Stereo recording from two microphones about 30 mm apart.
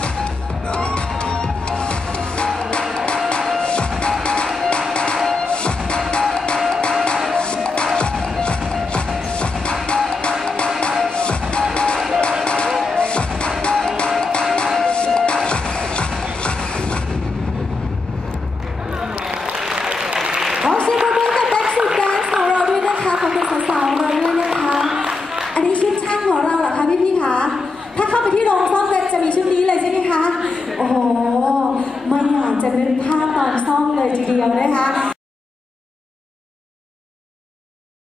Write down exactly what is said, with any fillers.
จะนึกภาพตอนซ่อมเลยทีเดียวนะคะ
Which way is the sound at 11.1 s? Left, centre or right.
Left.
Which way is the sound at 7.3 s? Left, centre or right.
Left.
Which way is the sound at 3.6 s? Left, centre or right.
Left.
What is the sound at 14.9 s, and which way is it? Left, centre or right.
Music, left.